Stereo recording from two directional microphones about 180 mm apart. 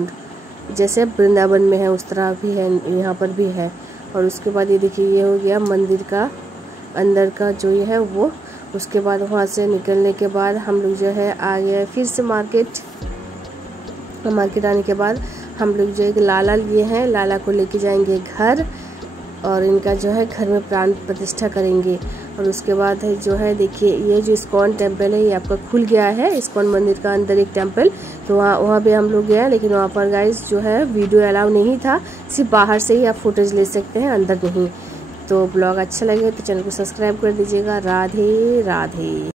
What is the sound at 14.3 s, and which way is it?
Speech, 15° right (ahead or behind).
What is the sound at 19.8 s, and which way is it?
A woman's voice, 15° right (ahead or behind).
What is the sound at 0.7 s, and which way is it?
Speech, 15° right (ahead or behind).